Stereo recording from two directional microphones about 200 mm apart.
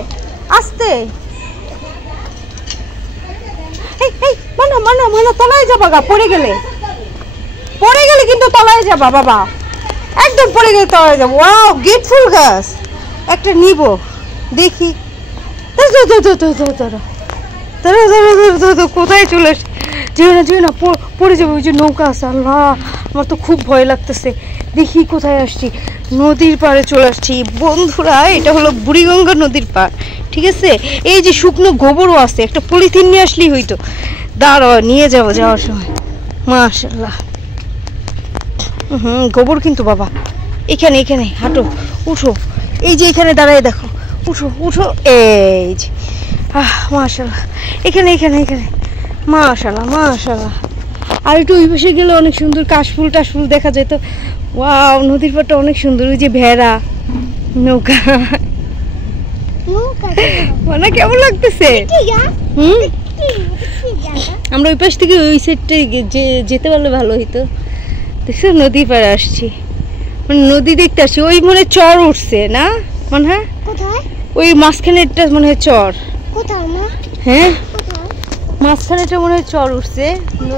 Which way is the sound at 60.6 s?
10° right (ahead or behind).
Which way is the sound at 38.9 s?
15° right (ahead or behind).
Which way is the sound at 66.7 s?
25° right (ahead or behind).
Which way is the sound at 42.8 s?
20° right (ahead or behind).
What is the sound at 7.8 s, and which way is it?
Speech, 10° right (ahead or behind).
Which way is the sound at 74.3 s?
5° right (ahead or behind).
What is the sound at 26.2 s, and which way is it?
A man's voice, 10° right (ahead or behind).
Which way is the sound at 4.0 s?
10° right (ahead or behind).